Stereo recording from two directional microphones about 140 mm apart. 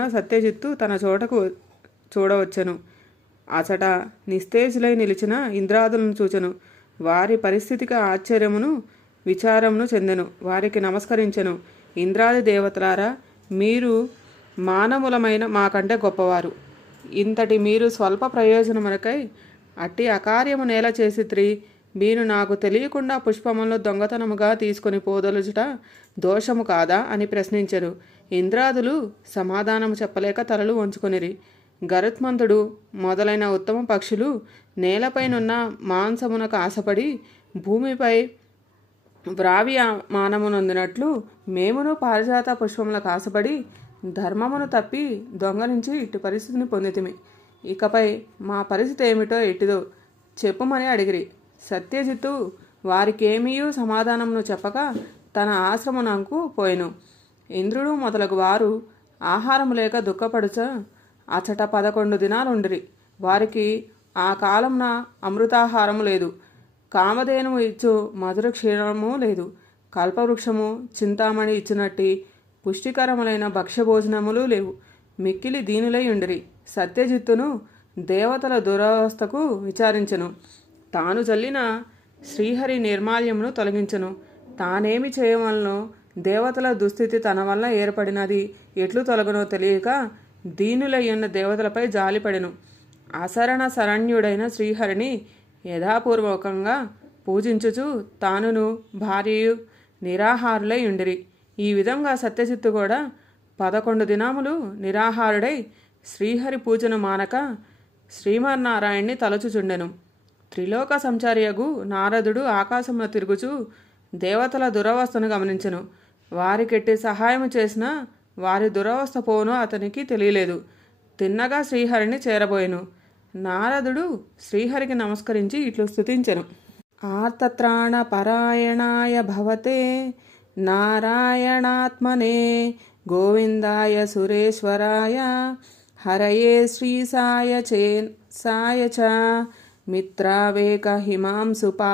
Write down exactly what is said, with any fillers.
సత్యజిత్తు తన చోటకు చూడవచ్చును. అచట నిస్తేజులై నిలిచిన ఇంద్రాదులను చూచెను. వారి పరిస్థితికి ఆశ్చర్యమును విచారమును చెందెను. వారికి నమస్కరించెను. ఇంద్రాది దేవతలారా, మీరు మానవులమైన మాకంటే గొప్పవారు. ఇంతటి మీరు స్వల్ప ప్రయోజనములకై అట్టి అకార్యము నేల చేసిత్రి. మీరు నాకు తెలియకుండా పుష్పములను దొంగతనముగా తీసుకొని పోదలుచుట దోషము కాదా అని ప్రశ్నించెను. ఇంద్రాదులు సమాధానము చెప్పలేక తలలు వంచుకొనిరి. గరుత్మంతుడు మొదలైన ఉత్తమ పక్షులు నేలపైనున్న మాంసమునకు ఆశపడి భూమిపై వ్రావ్యమానమునందునట్లు మేమును పారిజాత పుష్పములకు ఆశపడి ధర్మమును తప్పి దొంగలించి ఇట్టి పరిస్థితిని పొందితిమి. ఇకపై మా పరిస్థితి ఏమిటో ఎట్టిదో చెప్పుమని అడిగిరి. సత్యజిత్తు వారికేమీయూ సమాధానమును చెప్పక తన ఆశ్రమునకు పోయెను. ఇంద్రుడు మొదలగు వారు ఆహారము లేక దుఃఖపడుచ అచట పదకొండు దినాలుండిరి. వారికి ఆ కాలంన అమృతాహారము లేదు, కామధేనువు ఇచ్చు మధుర క్షీరము లేదు, కల్పవృక్షము చింతామణి ఇచ్చినట్టి పుష్టికరములైన భక్ష్యభోజనములు లేవు. మిక్కిలి దీనులై ఉండిరి. సత్యజిత్తును దేవతల దురవస్థకు విచారించెను. తాను చల్లిన శ్రీహరి నిర్మాల్యమును తొలగించెను. తానేమి చేయవలనో, దేవతల దుస్థితి తన వల్ల ఏర్పడినది ఎట్లు తొలగనో తెలియక దీనులయ్యున్న దేవతలపై జాలిపడెను. అశరణ శరణ్యుడైన శ్రీహరిని యథాపూర్వకంగా పూజించుచు తానును భార్యయు నిరాహారులై ఉండిరి. ఈ విధంగా సత్యజిత్తు కూడా పదకొండు దినములు నిరాహారుడై శ్రీహరి పూజను మానక శ్రీమన్నారాయణ్ణి తలచుచుండెను. త్రిలోక సంచారియగు నారదుడు ఆకాశమున తిరుగుచూ దేవతల దురవస్థను గమనించెను. వారికెట్టి సహాయము చేసిన వారి దురవస్థ పోను అతనికి తెలియలేదు. తిన్నగా శ్రీహరిని చేరబోయెను. నారదుడు శ్రీహరికి నమస్కరించి ఇట్లు స్తుతించెను. ఆర్తత్రాణ పరాయణాయ భవతే నారాయణాత్మనే గోవిందాయ సురేశ్వరాయ హరయే శ్రీ సాయ చే సాయ చ మిత్రావేక హిమాంసుపా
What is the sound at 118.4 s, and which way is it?
Speech, centre (ahead or behind).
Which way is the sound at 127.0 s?
25° left (ahead or behind).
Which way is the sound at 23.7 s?
5° left (ahead or behind).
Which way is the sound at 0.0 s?
20° left (ahead or behind).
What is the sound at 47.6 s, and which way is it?
A woman's voice, 20° left (ahead or behind).